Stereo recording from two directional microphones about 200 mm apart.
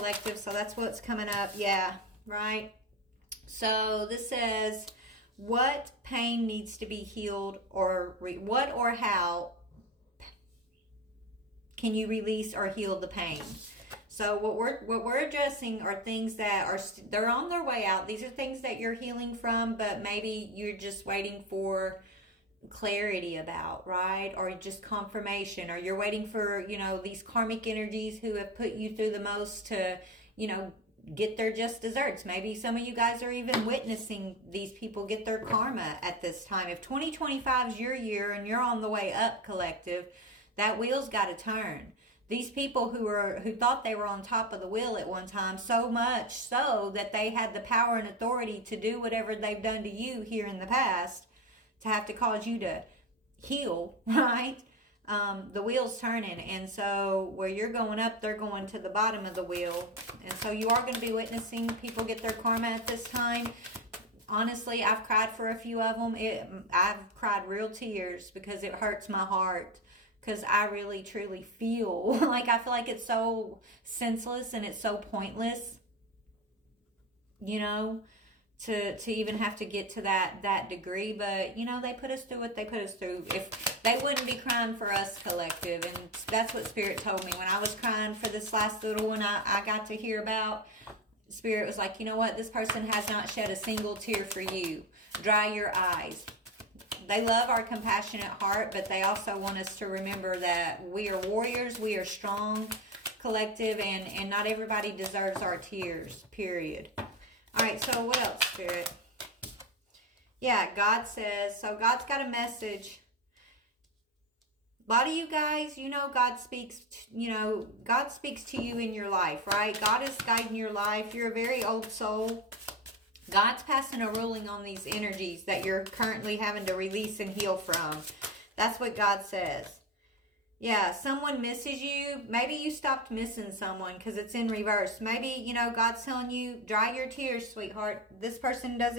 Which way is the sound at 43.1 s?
40° right (ahead or behind).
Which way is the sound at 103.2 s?
40° right (ahead or behind).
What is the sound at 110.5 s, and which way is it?
Speech, 40° right (ahead or behind).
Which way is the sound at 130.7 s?
40° right (ahead or behind).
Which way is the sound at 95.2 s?
40° right (ahead or behind).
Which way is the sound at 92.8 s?
40° right (ahead or behind).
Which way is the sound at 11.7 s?
40° right (ahead or behind).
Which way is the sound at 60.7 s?
40° right (ahead or behind).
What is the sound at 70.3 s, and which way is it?
Speech, 40° right (ahead or behind).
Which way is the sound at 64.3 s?
40° right (ahead or behind).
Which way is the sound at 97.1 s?
40° right (ahead or behind).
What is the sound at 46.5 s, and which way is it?
A woman's voice, 40° right (ahead or behind).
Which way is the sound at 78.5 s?
35° right (ahead or behind).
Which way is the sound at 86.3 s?
40° right (ahead or behind).